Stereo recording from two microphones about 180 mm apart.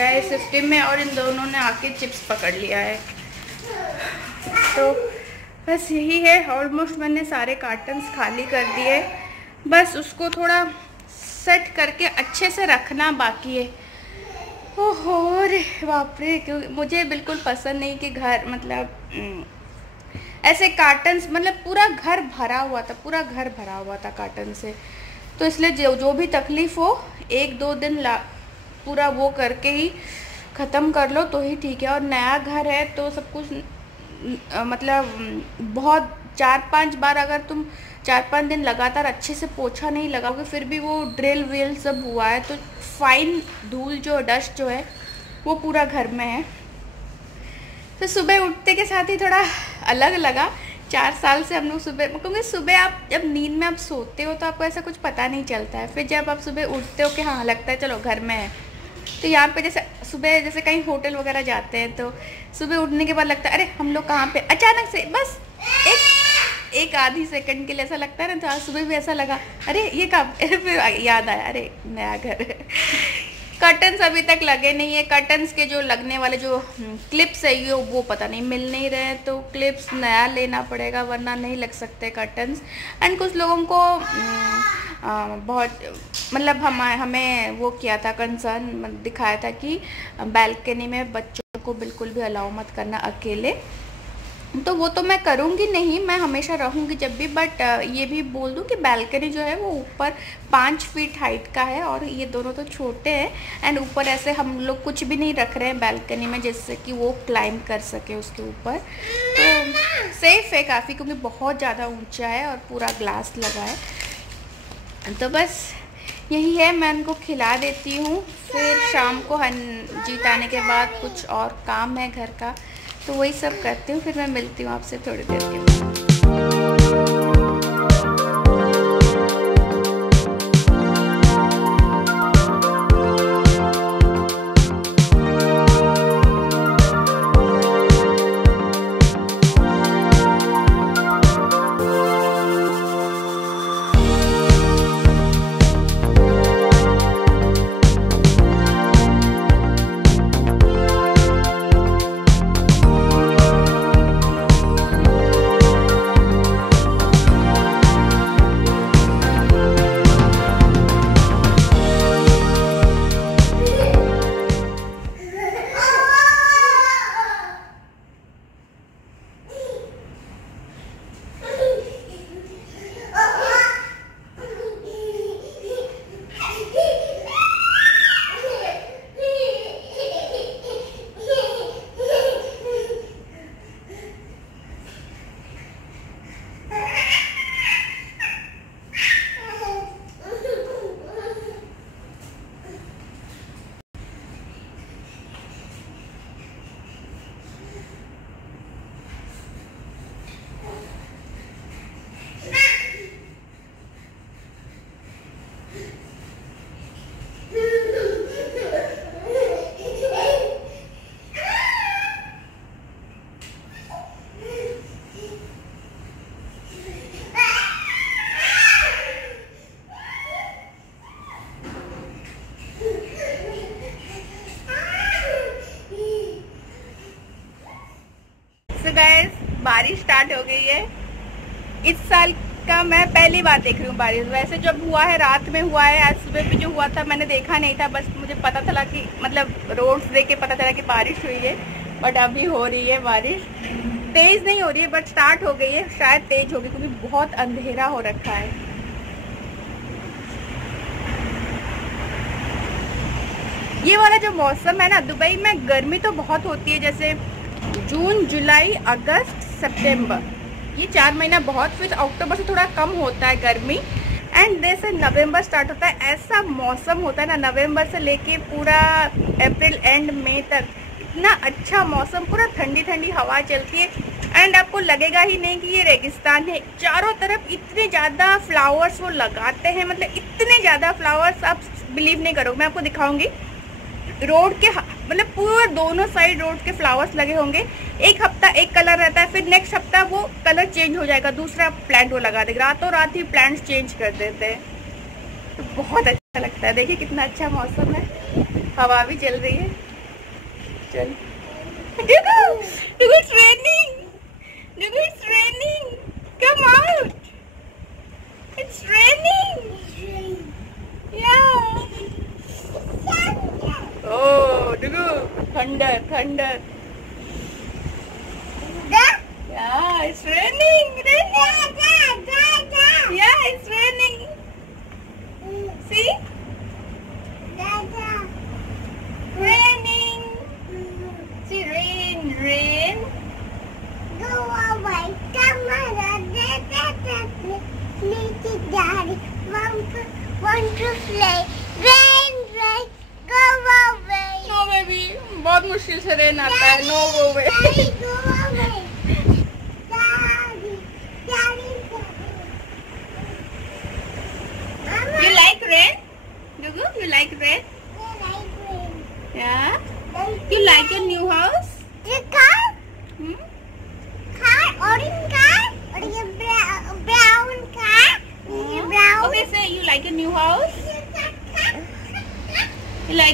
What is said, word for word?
System में और इन दोनों ने आके चिप्स पकड़ लिया है। तो बस यही है, ऑलमोस्ट मैंने सारे कार्टन्स खाली कर दिए, बस उसको थोड़ा सेट करके अच्छे से रखना बाकी है। ओहो रे बाप रे, क्यों मुझे बिल्कुल पसंद नहीं कि घर मतलब ऐसे कार्टन्स, मतलब पूरा घर भरा हुआ था, पूरा घर भरा हुआ था कार्टन से। तो इसलिए जो जो भी तकलीफ़ हो एक दो दिन ला पूरा वो करके ही ख़त्म कर लो तो ही ठीक है। और नया घर है तो सब कुछ आ, मतलब बहुत चार पांच बार अगर तुम चार पांच दिन लगातार अच्छे से पोछा नहीं लगाओगे, फिर भी वो ड्रिल व्रिल सब हुआ है तो फाइन धूल जो डस्ट जो है वो पूरा घर में है। तो सुबह उठते के साथ ही थोड़ा अलग लगा। चार साल से हम लोग सुबह, क्योंकि सुबह आप जब नींद में आप सोते हो तो आपको ऐसा कुछ पता नहीं चलता है, फिर जब आप सुबह उठते हो कि हाँ लगता है चलो घर में है, तो यहाँ पे जैसे सुबह जैसे कहीं होटल वगैरह जाते हैं तो सुबह उठने के बाद लगता है अरे हम लोग कहाँ पे, अचानक से बस एक एक आधी सेकंड के लिए ऐसा लगता है ना। तो आज सुबह भी ऐसा लगा अरे ये कब, फिर याद आया अरे नया घर। कर्टन्स अभी तक लगे नहीं है, कर्टन्स के जो लगने वाले जो क्लिप्स है ये वो पता नहीं मिल नहीं रहे हैं, तो क्लिप्स नया लेना पड़ेगा वरना नहीं लग सकते कर्टन्स। एंड कुछ लोगों को आ, बहुत मतलब हम हमें वो किया था कंसर्न दिखाया था कि बैल्कनी में बच्चों को बिल्कुल भी अलाउ मत करना अकेले, तो वो तो मैं करूँगी नहीं, मैं हमेशा रहूँगी जब भी। बट ये भी बोल दूँ कि बैल्कनी जो है वो ऊपर पाँच फीट हाइट का है और ये दोनों तो छोटे हैं। एंड ऊपर ऐसे हम लोग कुछ भी नहीं रख रहे हैं बैल्कनी में जिससे कि वो क्लाइंब कर सके उसके ऊपर, तो सेफ़ है काफ़ी क्योंकि बहुत ज़्यादा ऊंचा है और पूरा ग्लास लगा है। तो बस यही है, मैं उनको खिला देती हूँ, फिर शाम को जीत आने के बाद कुछ और काम है घर का तो वही सब करती हूँ, फिर मैं मिलती हूँ आपसे थोड़ी देर के बाद। गाइस बारिश स्टार्ट हो गई है। इस साल का मैं पहली बार देख रही हूँ बारिश। वैसे जब हुआ है रात में हुआ है, आज सुबह भी जो हुआ था मैंने देखा नहीं था, बस मुझे पता चला कि मतलब रोड्स देख के पता चला कि बारिश हुई है। बट अभी हो रही है बारिश, तेज नहीं हो रही है बट स्टार्ट हो गई है, शायद तेज होगी क्योंकि बहुत अंधेरा हो रखा है। ये वाला जो मौसम है ना दुबई में, गर्मी तो बहुत होती है, जैसे जून जुलाई अगस्त सितंबर ये चार महीना बहुत, फिर अक्टूबर से थोड़ा कम होता है गर्मी, एंड जैसे नवंबर स्टार्ट होता है ऐसा मौसम होता है ना, नवंबर से लेके पूरा अप्रैल एंड मई तक इतना अच्छा मौसम, पूरा ठंडी ठंडी हवा चलती है एंड आपको लगेगा ही नहीं कि ये रेगिस्तान है। चारों तरफ इतने ज़्यादा फ्लावर्स वो लगाते हैं, मतलब इतने ज़्यादा फ्लावर्स आप बिलीव नहीं करोगे। मैं आपको दिखाऊंगी रोड के मतलब पूरे दोनों साइड रोड के फ्लावर्स लगे होंगे। एक हफ्ता एक कलर रहता है, फिर नेक्स्ट हफ्ता वो कलर चेंज हो जाएगा, दूसरा प्लांट वो लगा देगा, रातों रात ही प्लांट्स चेंज कर देते हैं। तो बहुत अच्छा लगता है। देखिए कितना अच्छा मौसम है, हवा भी चल रही है। चल देखो देखो इट्स रेनिंग, देखो it's raining, come out, it's raining या ओह देखो thunder thunder, yeah it's raining raining yeah it's raining see raining see rain rain go away come on daddy want to want to play rain rain go away no baby बहुत मुश्किल से rain आता है। No go away you like rain Dugu you like rain yeah you like your new house the car hmm? car orange car or your brown car brown okay say you like your new house you like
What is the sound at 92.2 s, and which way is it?
A woman's voice, 5° right (ahead or behind).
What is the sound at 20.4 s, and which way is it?
A woman's voice, 5° right (ahead or behind).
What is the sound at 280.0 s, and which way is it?
A woman's voice, 10° right (ahead or behind).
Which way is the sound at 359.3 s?
45° right (ahead or behind).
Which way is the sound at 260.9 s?
20° right (ahead or behind).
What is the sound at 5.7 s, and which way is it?
A woman's voice, centre (ahead or behind).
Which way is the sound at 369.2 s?
35° right (ahead or behind).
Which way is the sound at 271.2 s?
15° right (ahead or behind).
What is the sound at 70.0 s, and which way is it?
A woman's voice, 5° right (ahead or behind).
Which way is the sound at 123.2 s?
5° right (ahead or behind).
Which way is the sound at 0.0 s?
10° right (ahead or behind).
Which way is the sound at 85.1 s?
5° right (ahead or behind).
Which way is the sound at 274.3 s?
5° right (ahead or behind).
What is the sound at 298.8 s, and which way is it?
Speech, 15° right (ahead or behind).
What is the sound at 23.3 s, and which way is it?
A woman's voice, 5° right (ahead or behind).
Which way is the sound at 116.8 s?
5° right (ahead or behind).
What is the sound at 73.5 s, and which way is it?
A woman's voice, 5° right (ahead or behind).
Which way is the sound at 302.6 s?
30° right (ahead or behind).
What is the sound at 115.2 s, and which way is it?
A woman's voice, 5° right (ahead or behind).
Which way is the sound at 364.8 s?
Centre (ahead or behind).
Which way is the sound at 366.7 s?
Centre (ahead or behind).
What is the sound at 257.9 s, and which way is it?
A woman's voice, 20° right (ahead or behind).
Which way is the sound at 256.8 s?
5° right (ahead or behind).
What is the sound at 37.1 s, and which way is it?
A woman's voice, centre (ahead or behind).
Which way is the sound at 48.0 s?
5° right (ahead or behind).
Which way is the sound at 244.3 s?
15° right (ahead or behind).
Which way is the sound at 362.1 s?
15° right (ahead or behind).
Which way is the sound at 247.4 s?
10° right (ahead or behind).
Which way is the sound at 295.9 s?
10° right (ahead or behind).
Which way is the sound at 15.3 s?
10° right (ahead or behind).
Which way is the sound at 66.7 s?
5° right (ahead or behind).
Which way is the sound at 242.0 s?
25° right (ahead or behind).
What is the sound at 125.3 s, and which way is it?
Music, 5° right (ahead or behind).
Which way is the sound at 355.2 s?
30° right (ahead or behind).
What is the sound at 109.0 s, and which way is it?
Baby cry, 35° left (ahead or behind).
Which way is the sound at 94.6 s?
10° right (ahead or behind).